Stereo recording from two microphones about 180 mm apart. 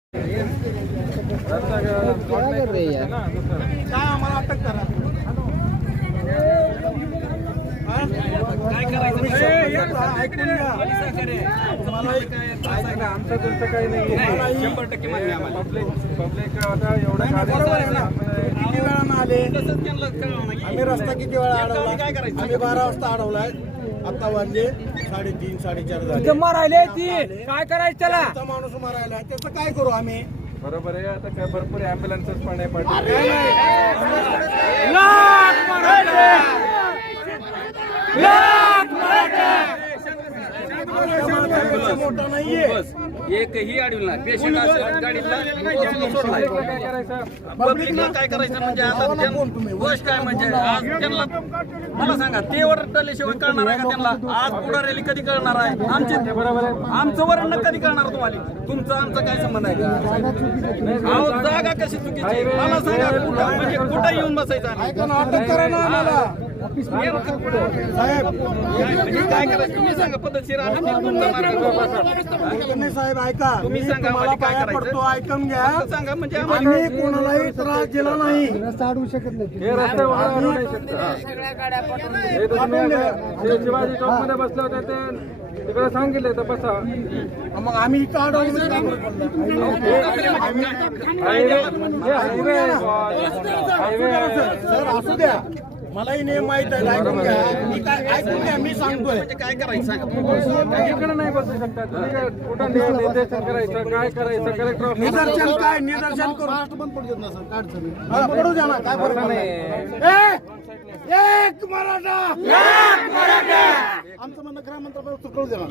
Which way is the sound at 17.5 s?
40° left (ahead or behind).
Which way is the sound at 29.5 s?
40° left (ahead or behind).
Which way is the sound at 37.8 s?
70° left (ahead or behind).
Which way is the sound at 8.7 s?
30° left (ahead or behind).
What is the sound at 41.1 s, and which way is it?
A man's voice, 40° left (ahead or behind).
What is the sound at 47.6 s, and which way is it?
A man's voice, 20° left (ahead or behind).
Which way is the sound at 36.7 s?
65° left (ahead or behind).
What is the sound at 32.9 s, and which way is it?
A man's voice, 40° left (ahead or behind).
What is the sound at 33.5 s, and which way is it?
Speech, 55° left (ahead or behind).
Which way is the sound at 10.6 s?
35° left (ahead or behind).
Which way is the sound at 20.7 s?
35° left (ahead or behind).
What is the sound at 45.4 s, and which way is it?
Speech, 75° left (ahead or behind).